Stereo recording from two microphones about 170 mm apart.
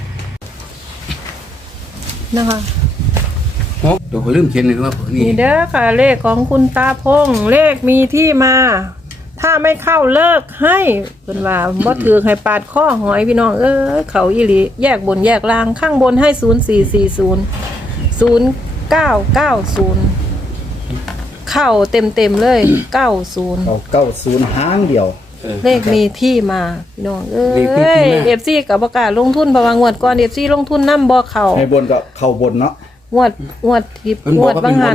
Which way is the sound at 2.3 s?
20° right (ahead or behind).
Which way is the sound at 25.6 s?
Centre (ahead or behind).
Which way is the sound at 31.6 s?
40° left (ahead or behind).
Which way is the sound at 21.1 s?
Centre (ahead or behind).